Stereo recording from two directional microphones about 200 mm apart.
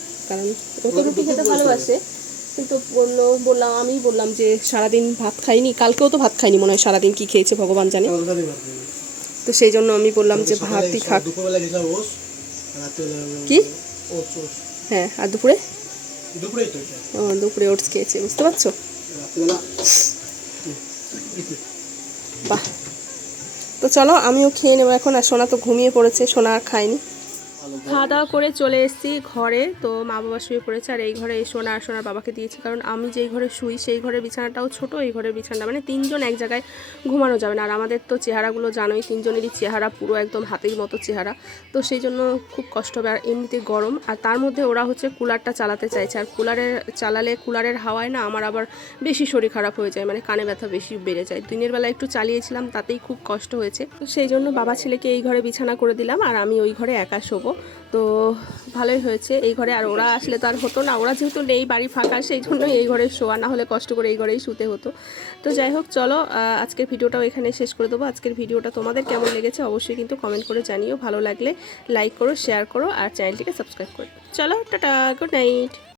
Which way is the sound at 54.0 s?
25° left (ahead or behind).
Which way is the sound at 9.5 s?
15° right (ahead or behind).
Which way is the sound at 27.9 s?
25° left (ahead or behind).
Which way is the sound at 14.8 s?
20° right (ahead or behind).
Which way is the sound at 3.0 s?
45° right (ahead or behind).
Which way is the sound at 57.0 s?
25° left (ahead or behind).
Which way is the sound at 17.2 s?
15° right (ahead or behind).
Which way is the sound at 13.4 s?
20° right (ahead or behind).